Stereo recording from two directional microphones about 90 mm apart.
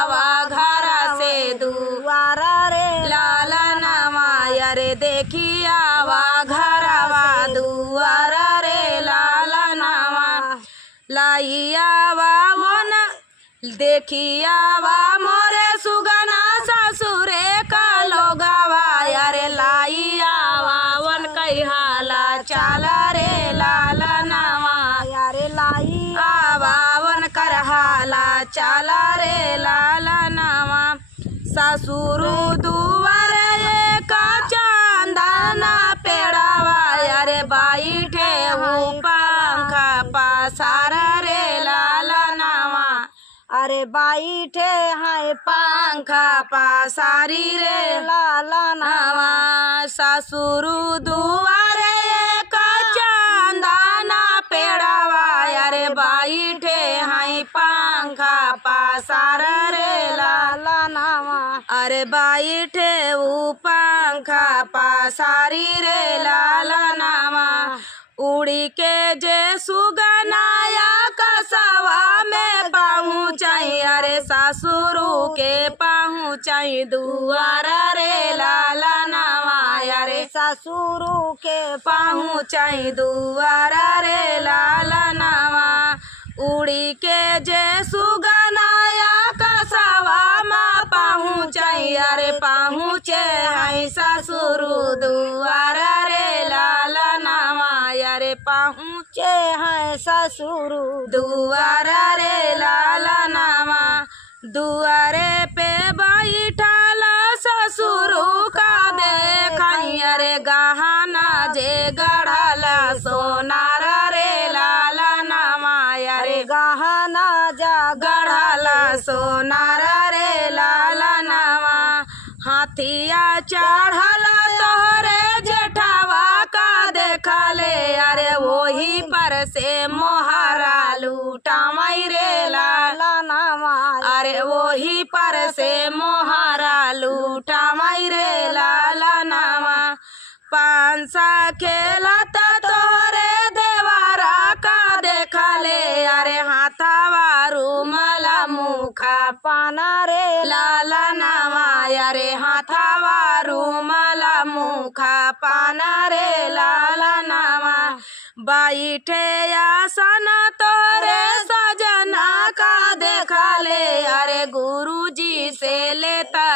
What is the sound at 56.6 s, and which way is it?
Child singing, 30° right (ahead or behind).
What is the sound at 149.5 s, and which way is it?
Female singing, 30° left (ahead or behind).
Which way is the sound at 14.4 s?
30° right (ahead or behind).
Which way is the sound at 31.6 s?
30° right (ahead or behind).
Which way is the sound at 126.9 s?
30° right (ahead or behind).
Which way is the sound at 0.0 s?
35° right (ahead or behind).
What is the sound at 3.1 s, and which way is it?
Music, 35° right (ahead or behind).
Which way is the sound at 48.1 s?
30° left (ahead or behind).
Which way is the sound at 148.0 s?
35° right (ahead or behind).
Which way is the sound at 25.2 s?
25° left (ahead or behind).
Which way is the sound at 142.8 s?
40° right (ahead or behind).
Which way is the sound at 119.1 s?
35° right (ahead or behind).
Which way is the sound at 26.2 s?
30° right (ahead or behind).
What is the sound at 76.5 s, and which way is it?
Female singing, 20° right (ahead or behind).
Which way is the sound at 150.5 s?
35° right (ahead or behind).